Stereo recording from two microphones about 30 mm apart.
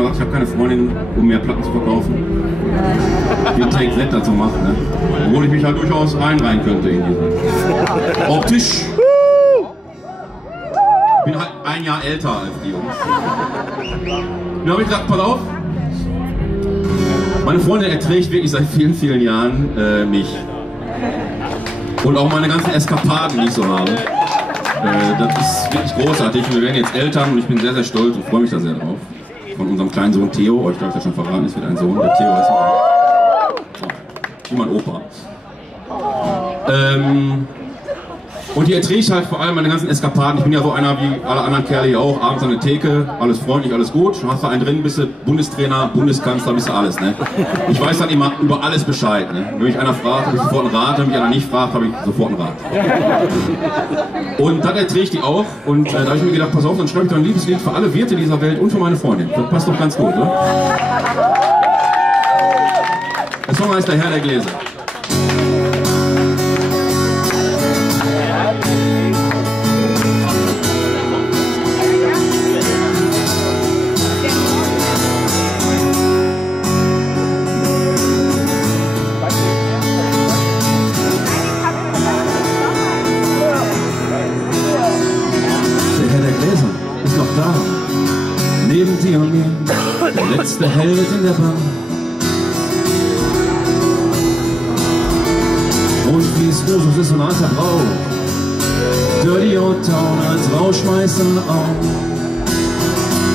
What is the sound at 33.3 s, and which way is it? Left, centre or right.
Chop, left.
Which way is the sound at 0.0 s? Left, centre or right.
Centre.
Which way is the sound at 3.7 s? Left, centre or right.
Centre.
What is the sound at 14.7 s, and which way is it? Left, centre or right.
Speech, centre.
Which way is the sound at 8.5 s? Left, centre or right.
Right.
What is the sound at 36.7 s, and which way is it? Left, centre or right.
A man's voice, centre.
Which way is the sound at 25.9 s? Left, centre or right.
Centre.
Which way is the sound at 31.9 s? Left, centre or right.
Centre.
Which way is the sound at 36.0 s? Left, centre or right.
Centre.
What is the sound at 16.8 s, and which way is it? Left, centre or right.
Music, centre.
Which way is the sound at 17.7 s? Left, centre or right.
Centre.